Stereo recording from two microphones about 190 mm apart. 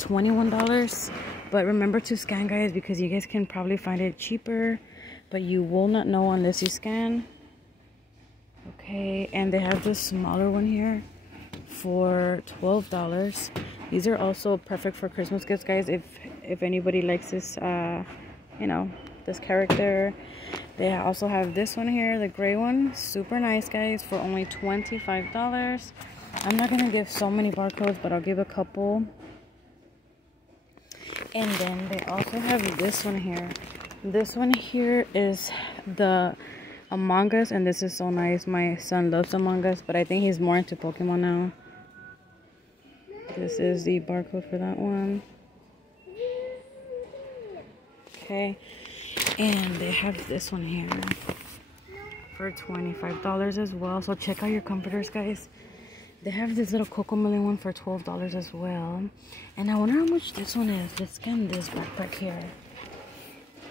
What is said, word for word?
twenty-one dollars. But remember to scan, guys, because you guys can probably find it cheaper, but you will not know unless you scan. Okay, and they have this smaller one here for twelve dollars. These are also perfect for Christmas gifts, guys, if if anybody likes this uh you know, this character. They also have this one here, the gray one, super nice, guys, for only twenty-five dollars. I'm not gonna give so many barcodes, but I'll give a couple. And then they also have this one here. This one here is the Among Us, and this is so nice. My son loves Among Us, but I think he's more into Pokemon now. This is the barcode for that one. Okay, and they have this one here for twenty-five dollars as well. So check out your comforters, guys. They have this little Cocomelon one for twelve dollars as well. And I wonder how much this one is. Let's scan this backpack here.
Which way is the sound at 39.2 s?
30° left (ahead or behind).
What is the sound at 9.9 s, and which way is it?
Speech, 50° left (ahead or behind).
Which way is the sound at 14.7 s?
15° left (ahead or behind).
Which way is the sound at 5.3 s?
25° left (ahead or behind).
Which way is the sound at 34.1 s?
10° left (ahead or behind).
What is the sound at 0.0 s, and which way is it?
Speech, 30° left (ahead or behind).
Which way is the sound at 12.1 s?
25° left (ahead or behind).